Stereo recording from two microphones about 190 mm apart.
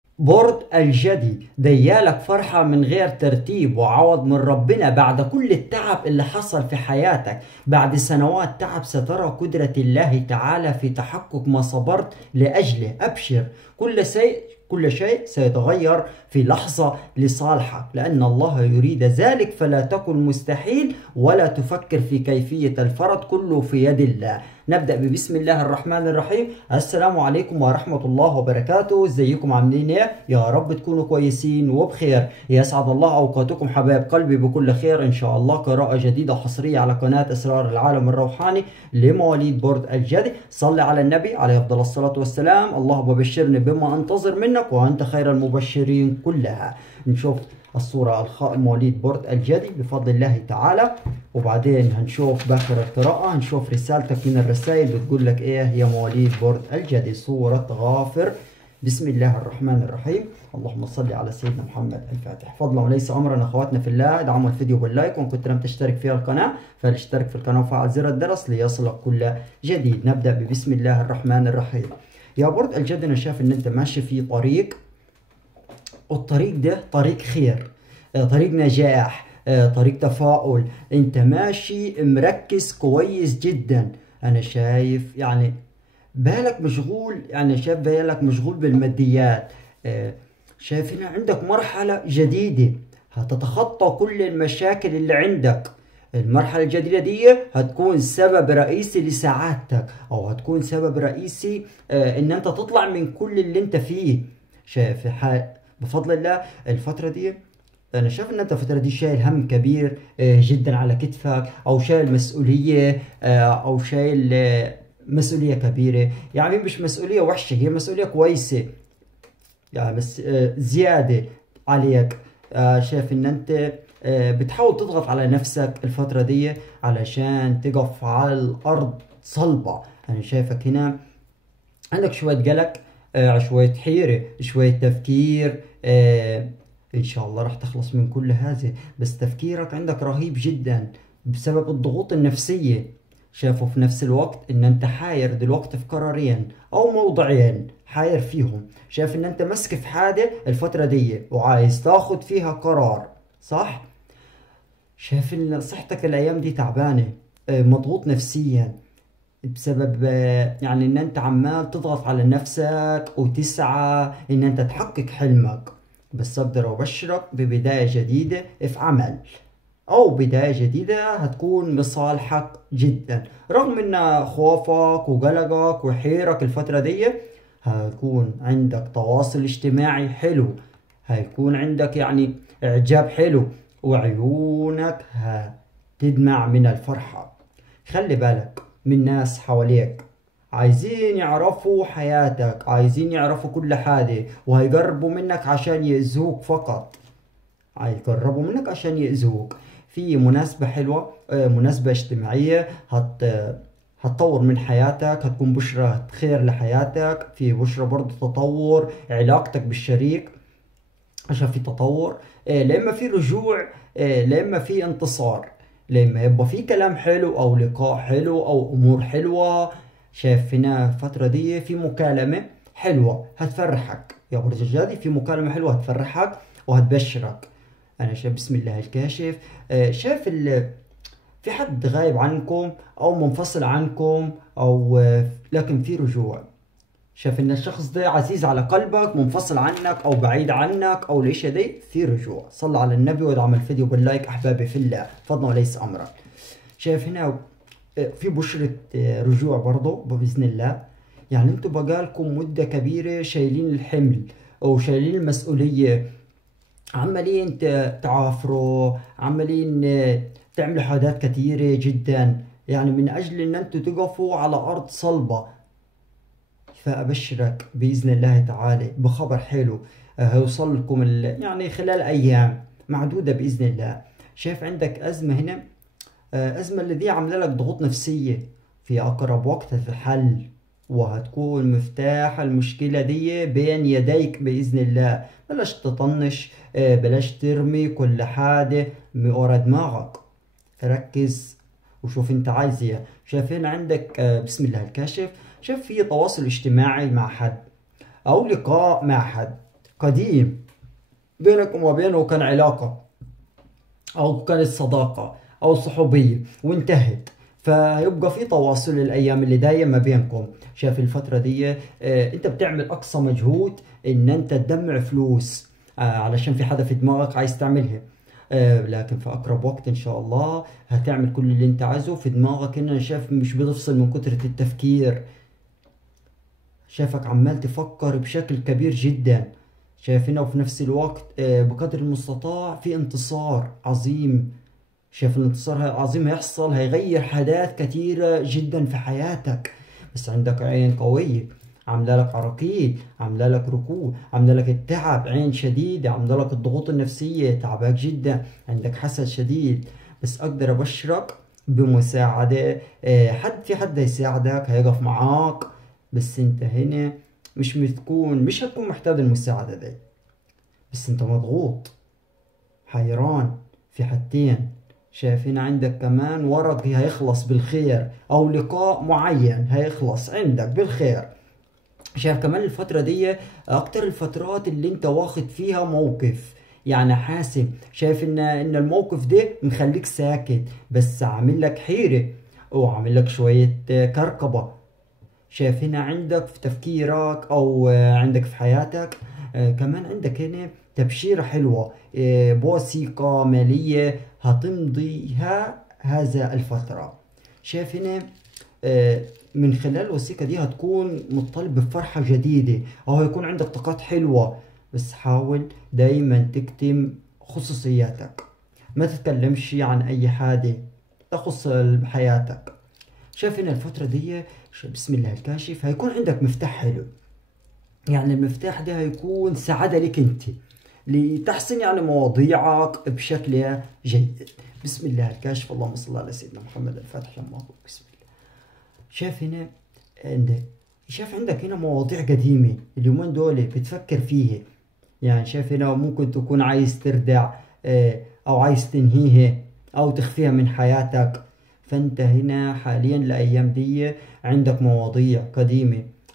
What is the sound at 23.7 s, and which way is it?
Speech, 50° right (ahead or behind).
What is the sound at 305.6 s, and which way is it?
Speech, 45° right (ahead or behind).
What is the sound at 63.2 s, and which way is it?
Speech, 45° right (ahead or behind).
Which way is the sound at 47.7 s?
45° right (ahead or behind).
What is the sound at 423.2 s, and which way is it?
Speech, 50° right (ahead or behind).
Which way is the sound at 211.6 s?
45° right (ahead or behind).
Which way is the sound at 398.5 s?
45° right (ahead or behind).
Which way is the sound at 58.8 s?
45° right (ahead or behind).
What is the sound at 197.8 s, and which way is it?
Speech, 45° right (ahead or behind).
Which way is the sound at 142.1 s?
45° right (ahead or behind).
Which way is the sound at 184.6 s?
45° right (ahead or behind).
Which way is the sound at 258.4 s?
45° right (ahead or behind).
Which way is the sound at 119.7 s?
45° right (ahead or behind).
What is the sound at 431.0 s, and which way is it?
Speech, 40° right (ahead or behind).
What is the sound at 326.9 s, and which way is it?
Speech, 40° right (ahead or behind).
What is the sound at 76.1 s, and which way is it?
A man's voice, 45° right (ahead or behind).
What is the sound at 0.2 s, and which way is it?
Speech, 45° right (ahead or behind).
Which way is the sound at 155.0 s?
45° right (ahead or behind).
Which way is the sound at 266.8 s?
45° right (ahead or behind).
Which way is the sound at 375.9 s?
45° right (ahead or behind).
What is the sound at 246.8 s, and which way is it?
Speech, 45° right (ahead or behind).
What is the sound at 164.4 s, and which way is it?
Speech, 45° right (ahead or behind).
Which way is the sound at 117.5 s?
45° right (ahead or behind).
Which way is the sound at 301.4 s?
50° right (ahead or behind).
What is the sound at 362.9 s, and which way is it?
Speech, 45° right (ahead or behind).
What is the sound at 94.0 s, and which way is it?
A man's voice, 50° right (ahead or behind).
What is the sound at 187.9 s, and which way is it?
Speech, 45° right (ahead or behind).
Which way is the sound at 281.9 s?
45° right (ahead or behind).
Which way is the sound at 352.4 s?
45° right (ahead or behind).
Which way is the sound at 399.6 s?
45° right (ahead or behind).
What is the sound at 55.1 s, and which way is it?
Speech, 45° right (ahead or behind).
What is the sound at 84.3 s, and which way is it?
A man's voice, 50° right (ahead or behind).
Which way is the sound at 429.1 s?
45° right (ahead or behind).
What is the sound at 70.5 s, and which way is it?
A man's voice, 45° right (ahead or behind).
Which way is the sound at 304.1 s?
40° right (ahead or behind).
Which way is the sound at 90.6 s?
50° right (ahead or behind).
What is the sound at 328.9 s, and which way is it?
Speech, 45° right (ahead or behind).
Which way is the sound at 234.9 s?
45° right (ahead or behind).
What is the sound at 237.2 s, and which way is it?
Speech, 45° right (ahead or behind).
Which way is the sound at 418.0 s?
40° right (ahead or behind).